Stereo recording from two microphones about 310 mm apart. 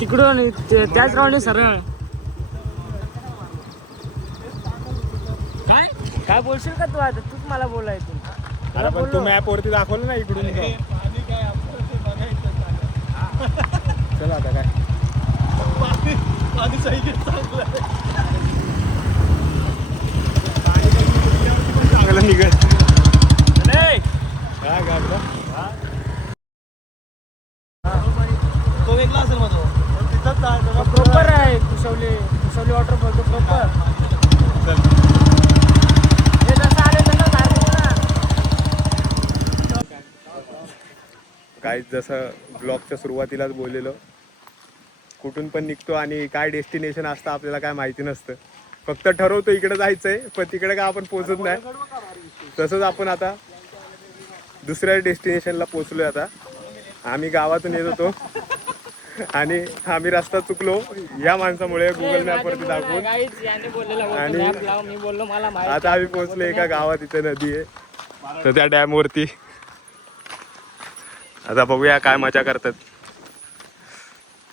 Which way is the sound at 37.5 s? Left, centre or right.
Left.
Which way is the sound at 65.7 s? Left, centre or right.
Centre.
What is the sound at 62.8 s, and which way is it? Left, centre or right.
Speech, centre.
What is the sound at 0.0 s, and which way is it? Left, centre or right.
Speech, centre.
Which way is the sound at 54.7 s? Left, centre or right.
Centre.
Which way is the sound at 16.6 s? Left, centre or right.
Centre.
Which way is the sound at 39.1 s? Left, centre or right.
Right.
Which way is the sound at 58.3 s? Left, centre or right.
Left.